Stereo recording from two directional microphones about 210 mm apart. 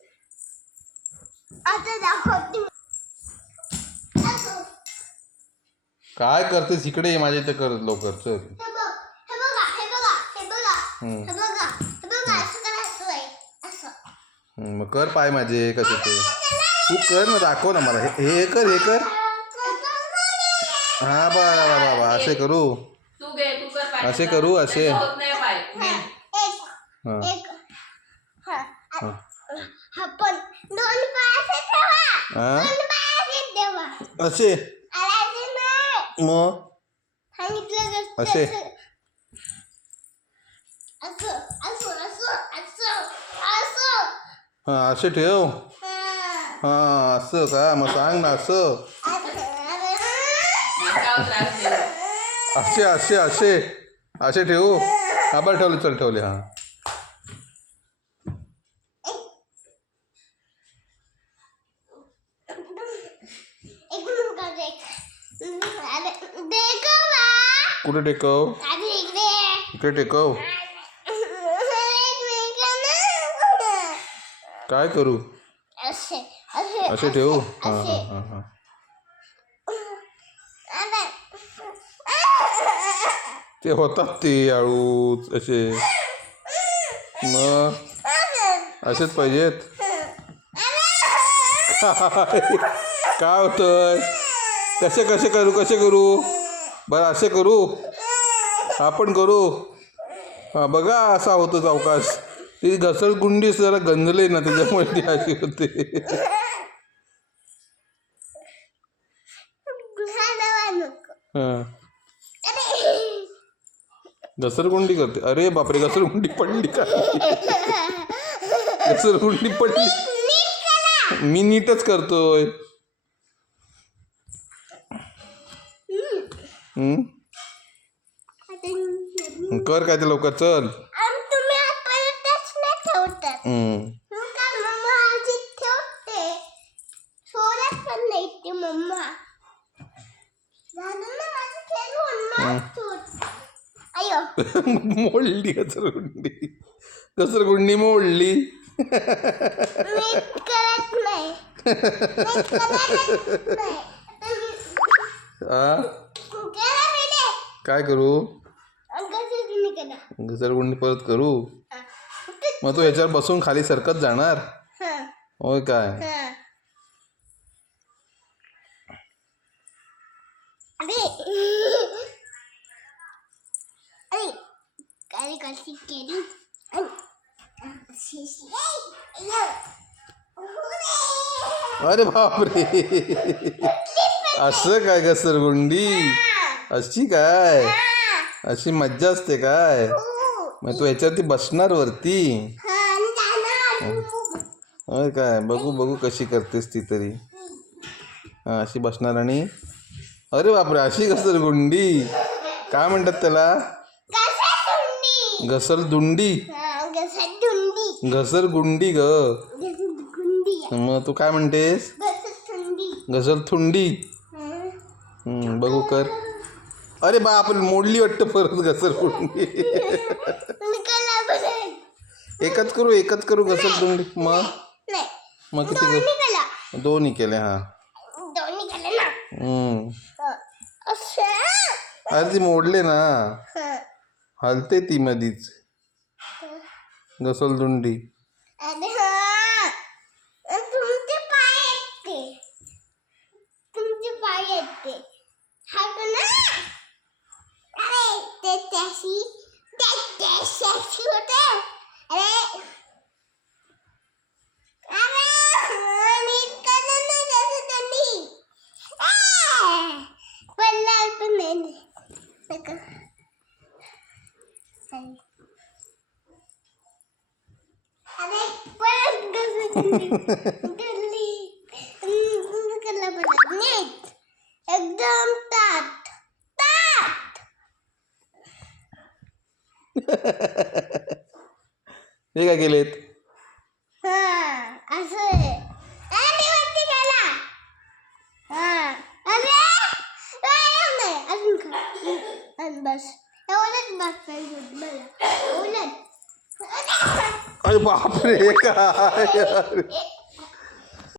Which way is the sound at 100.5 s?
30° left (ahead or behind).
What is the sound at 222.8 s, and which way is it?
A man's voice, 30° left (ahead or behind).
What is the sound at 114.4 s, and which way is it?
A man's voice, 25° left (ahead or behind).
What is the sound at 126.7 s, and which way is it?
Speech, 50° left (ahead or behind).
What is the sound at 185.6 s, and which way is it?
Speech, 25° left (ahead or behind).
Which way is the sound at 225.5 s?
25° left (ahead or behind).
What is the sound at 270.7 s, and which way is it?
Child singing, 30° right (ahead or behind).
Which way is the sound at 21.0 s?
40° left (ahead or behind).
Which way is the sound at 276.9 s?
25° right (ahead or behind).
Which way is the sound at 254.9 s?
20° right (ahead or behind).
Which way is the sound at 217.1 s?
30° left (ahead or behind).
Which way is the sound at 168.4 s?
55° left (ahead or behind).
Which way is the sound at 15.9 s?
20° left (ahead or behind).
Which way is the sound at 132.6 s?
25° right (ahead or behind).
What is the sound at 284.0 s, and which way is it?
Babbling, 20° right (ahead or behind).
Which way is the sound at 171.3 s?
15° left (ahead or behind).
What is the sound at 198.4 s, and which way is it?
Speech, 25° left (ahead or behind).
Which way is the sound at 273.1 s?
25° right (ahead or behind).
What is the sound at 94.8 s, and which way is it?
Speech, 30° left (ahead or behind).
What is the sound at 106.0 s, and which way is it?
Laughter, 15° left (ahead or behind).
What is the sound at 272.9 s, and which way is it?
Boing, 10° right (ahead or behind).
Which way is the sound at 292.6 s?
15° right (ahead or behind).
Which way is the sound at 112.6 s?
15° left (ahead or behind).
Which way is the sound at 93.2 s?
30° left (ahead or behind).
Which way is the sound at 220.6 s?
Centre (ahead or behind).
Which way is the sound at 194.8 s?
25° left (ahead or behind).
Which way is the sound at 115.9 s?
30° left (ahead or behind).